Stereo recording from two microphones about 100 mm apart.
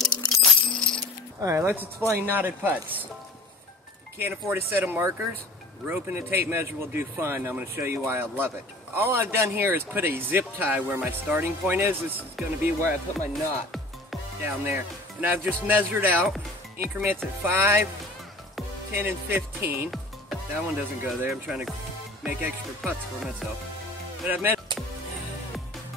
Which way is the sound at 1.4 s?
30° right (ahead or behind).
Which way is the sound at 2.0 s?
20° right (ahead or behind).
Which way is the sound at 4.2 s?
20° right (ahead or behind).